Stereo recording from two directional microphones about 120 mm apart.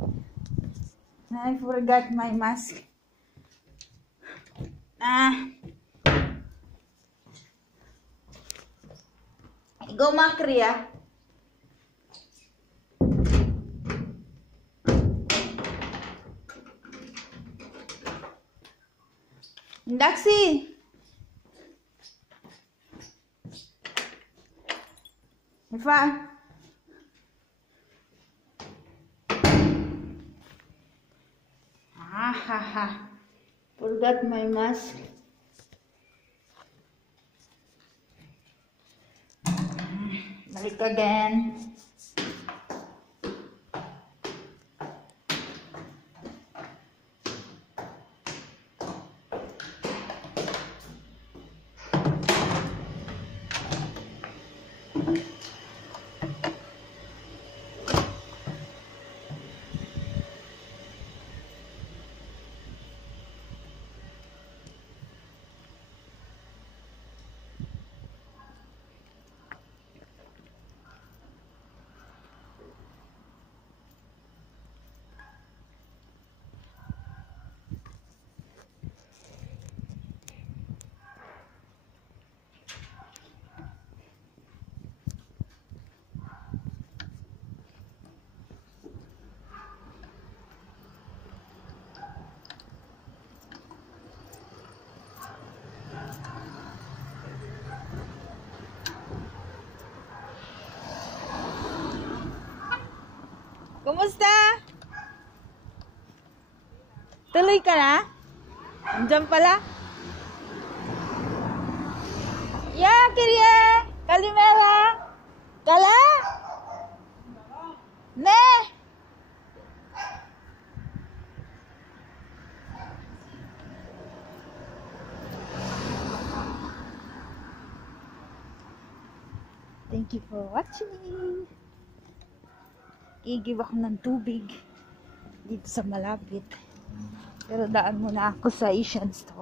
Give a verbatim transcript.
I forgot my mask. Ah. Go Macri ah. Daxi. Ifa. Ah ha ha. Forgot my mask. Balik again. Kumusta? Tuloy ka na? Andiyan pala? Ya, Kirya! Kalimera! Kala? Ne! Thank you for watching! I-give ako ng tubig dito sa malapit. Pero daan muna ako sa Asian store.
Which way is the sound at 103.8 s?
70° right (ahead or behind).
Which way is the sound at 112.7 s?
50° right (ahead or behind).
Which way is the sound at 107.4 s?
10° right (ahead or behind).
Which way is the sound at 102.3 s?
20° left (ahead or behind).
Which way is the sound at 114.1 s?
45° right (ahead or behind).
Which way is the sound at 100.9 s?
35° left (ahead or behind).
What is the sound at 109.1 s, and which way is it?
Speech, 60° right (ahead or behind).